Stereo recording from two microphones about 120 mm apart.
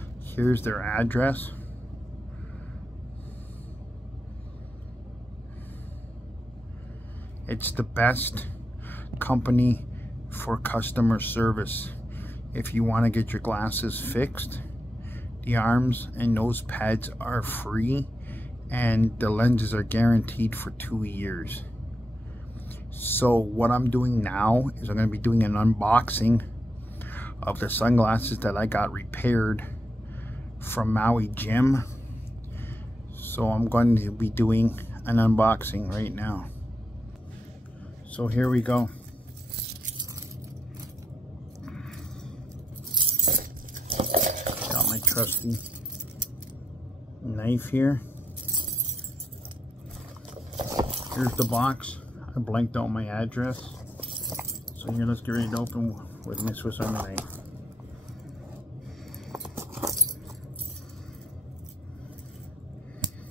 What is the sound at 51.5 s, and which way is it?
Speech, 10° left (ahead or behind).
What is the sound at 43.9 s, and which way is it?
Biting, 55° right (ahead or behind).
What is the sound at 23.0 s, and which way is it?
Speech, 15° left (ahead or behind).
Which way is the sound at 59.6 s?
20° right (ahead or behind).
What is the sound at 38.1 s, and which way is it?
Speech, 10° left (ahead or behind).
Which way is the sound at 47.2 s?
20° left (ahead or behind).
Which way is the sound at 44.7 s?
Centre (ahead or behind).